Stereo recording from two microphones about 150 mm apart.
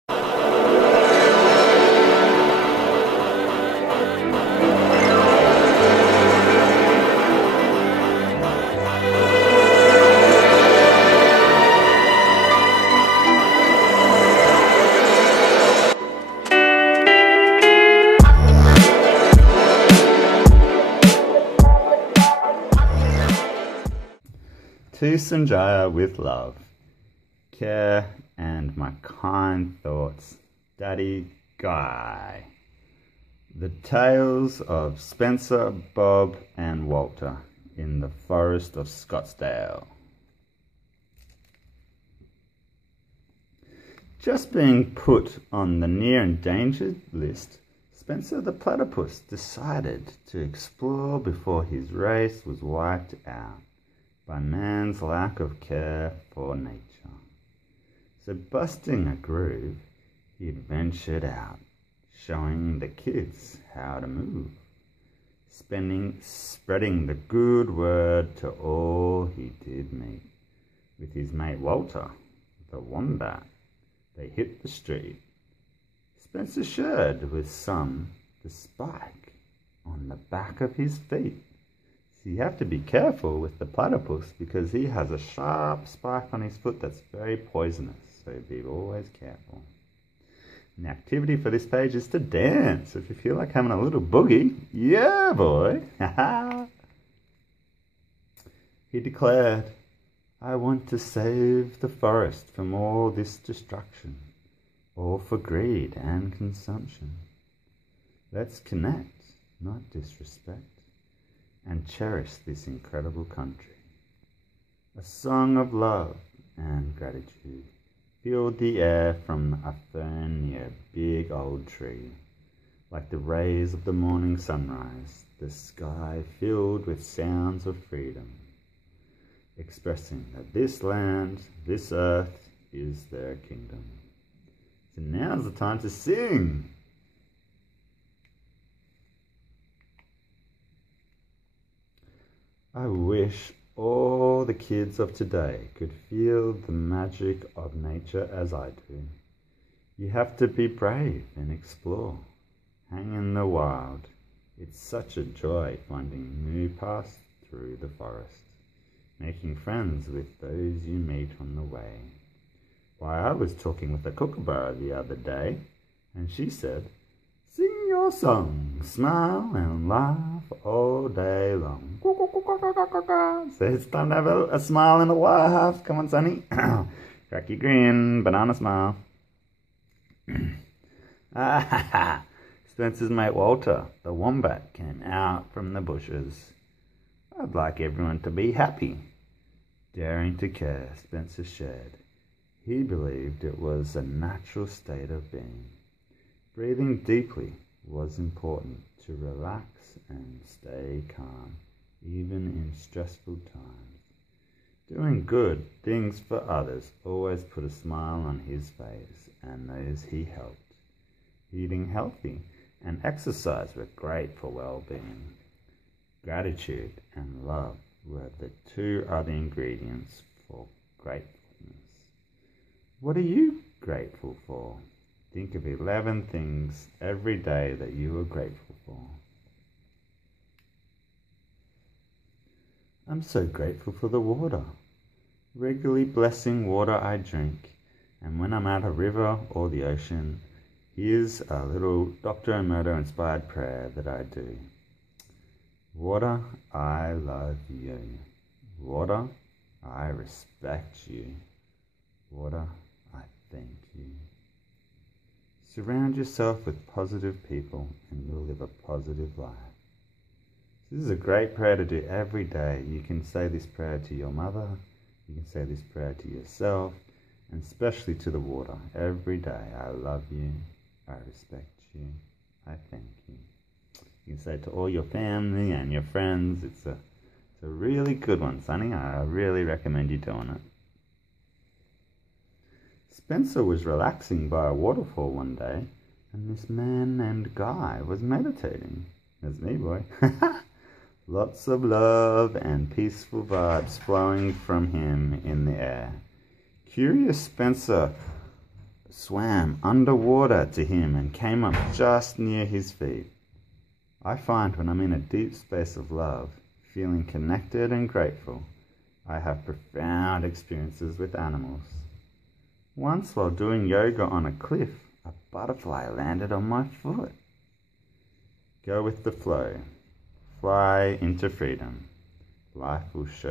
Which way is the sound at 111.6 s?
10° left (ahead or behind).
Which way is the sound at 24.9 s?
15° left (ahead or behind).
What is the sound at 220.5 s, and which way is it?
Speech, centre (ahead or behind).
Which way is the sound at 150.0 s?
15° left (ahead or behind).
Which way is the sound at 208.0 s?
20° left (ahead or behind).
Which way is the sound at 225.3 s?
15° left (ahead or behind).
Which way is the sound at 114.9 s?
15° left (ahead or behind).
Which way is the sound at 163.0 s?
20° left (ahead or behind).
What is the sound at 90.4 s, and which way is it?
Speech, 10° left (ahead or behind).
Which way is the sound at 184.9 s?
10° left (ahead or behind).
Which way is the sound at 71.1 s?
15° left (ahead or behind).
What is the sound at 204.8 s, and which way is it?
Speech, 15° left (ahead or behind).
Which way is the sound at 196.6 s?
15° left (ahead or behind).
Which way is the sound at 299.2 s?
15° left (ahead or behind).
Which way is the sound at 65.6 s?
10° left (ahead or behind).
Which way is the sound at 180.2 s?
15° left (ahead or behind).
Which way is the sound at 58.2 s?
15° left (ahead or behind).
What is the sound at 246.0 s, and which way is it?
Speech, 10° left (ahead or behind).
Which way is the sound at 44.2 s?
15° left (ahead or behind).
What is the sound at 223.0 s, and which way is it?
Speech, 15° left (ahead or behind).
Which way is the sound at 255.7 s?
15° left (ahead or behind).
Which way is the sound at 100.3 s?
10° left (ahead or behind).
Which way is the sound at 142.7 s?
15° left (ahead or behind).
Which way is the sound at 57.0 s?
10° left (ahead or behind).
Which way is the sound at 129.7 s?
15° left (ahead or behind).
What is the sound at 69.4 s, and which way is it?
Speech, 15° left (ahead or behind).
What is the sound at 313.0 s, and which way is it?
Speech, 10° left (ahead or behind).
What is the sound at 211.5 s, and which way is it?
Speech, 15° left (ahead or behind).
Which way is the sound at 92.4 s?
10° left (ahead or behind).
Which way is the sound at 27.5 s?
5° left (ahead or behind).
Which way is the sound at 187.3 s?
10° left (ahead or behind).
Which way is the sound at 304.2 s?
15° left (ahead or behind).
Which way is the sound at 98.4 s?
15° left (ahead or behind).